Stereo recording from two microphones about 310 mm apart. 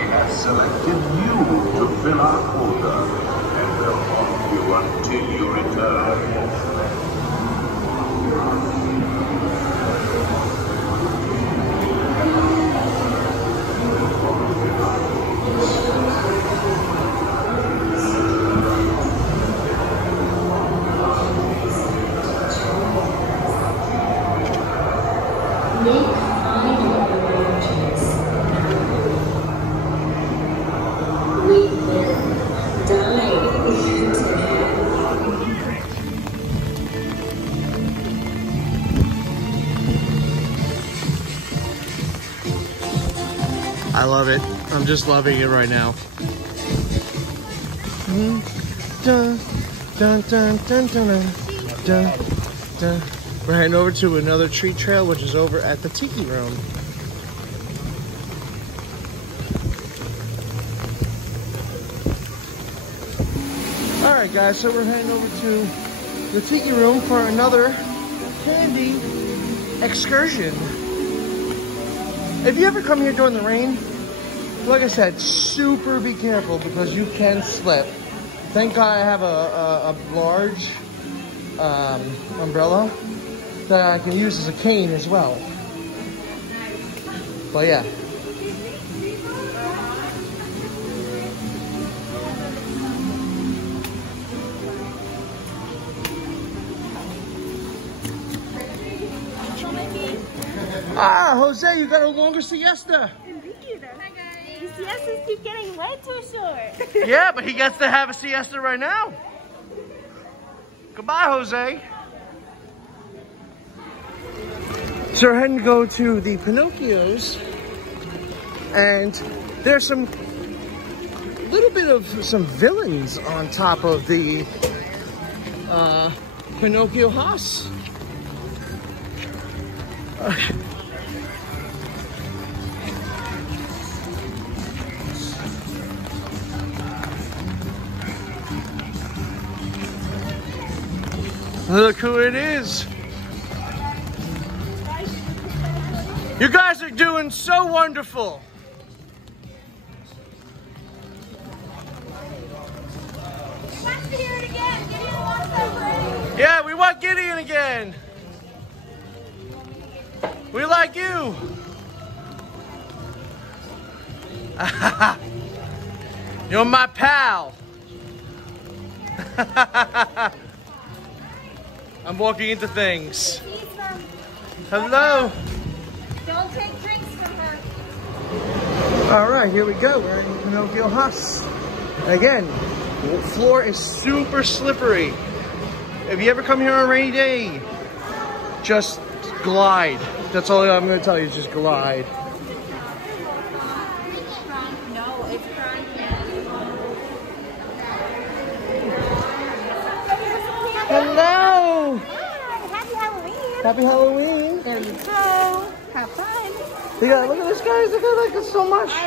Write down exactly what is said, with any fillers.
has selected you to fill our quota, and will haunt you until you return. I love it. I'm just loving it right now. Dun, dun, dun, dun, dun, dun, dun. We're heading over to another treat trail, which is over at the Tiki Room. Alright guys, so we're heading over to the Tiki Room for another candy excursion. If you ever come here during the rain, like I said, super be careful because you can slip. Thank God I have a, a, a large um, umbrella that I can use as a cane as well. But yeah. Ah, Jose, you got a longer siesta. Indeed. Hi guys. The siestas keep getting way too short. Yeah, but he gets to have a siesta right now. Goodbye, Jose. So we're heading to go to the Pinocchios, and there's some little bit of some villains on top of the uh, Pinocchio house. Uh, Look who it is. You guys are doing so wonderful. Yeah, we want Gideon again. We like you. You're my pal. I'm walking into things. Hello. Don't take drinks from her. All right, here we go. We're in Pinocchio house. Again, the floor is super slippery. If you ever come here on a rainy day, just glide. That's all I'm going to tell you, is just glide. No, it's Hello! Hi, happy Halloween! Happy Halloween! There we go! Have fun! Look at, look at this guy, look at like so much!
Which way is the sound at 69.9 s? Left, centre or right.
Centre.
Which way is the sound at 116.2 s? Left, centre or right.
Centre.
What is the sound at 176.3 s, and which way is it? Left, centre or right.
Speech, right.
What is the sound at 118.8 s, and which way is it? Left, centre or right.
Speech, centre.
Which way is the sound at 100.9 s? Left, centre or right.
Centre.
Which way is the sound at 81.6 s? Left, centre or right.
Centre.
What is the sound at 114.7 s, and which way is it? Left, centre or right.
Speech, centre.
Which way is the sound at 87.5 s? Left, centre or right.
Centre.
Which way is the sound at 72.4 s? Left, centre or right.
Centre.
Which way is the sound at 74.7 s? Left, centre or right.
Centre.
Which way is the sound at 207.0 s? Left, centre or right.
Centre.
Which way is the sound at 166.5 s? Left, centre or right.
Centre.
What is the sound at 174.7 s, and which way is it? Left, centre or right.
A man's voice, centre.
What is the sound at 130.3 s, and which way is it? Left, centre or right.
Speech, centre.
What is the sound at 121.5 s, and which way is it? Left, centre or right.
Speech, centre.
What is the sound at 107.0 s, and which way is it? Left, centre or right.
A man's voice, centre.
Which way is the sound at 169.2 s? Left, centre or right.
Centre.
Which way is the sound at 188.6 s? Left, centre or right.
Centre.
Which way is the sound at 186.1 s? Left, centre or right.
Centre.